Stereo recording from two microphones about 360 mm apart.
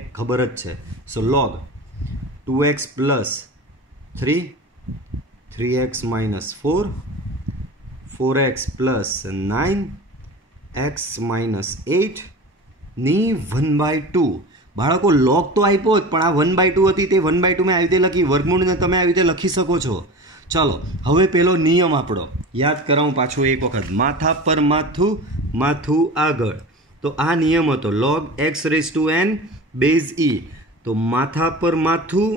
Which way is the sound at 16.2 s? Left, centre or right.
Centre.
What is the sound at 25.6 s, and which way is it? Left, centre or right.
A man's voice, centre.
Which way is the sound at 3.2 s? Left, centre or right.
Right.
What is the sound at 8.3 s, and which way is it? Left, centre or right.
Speech, centre.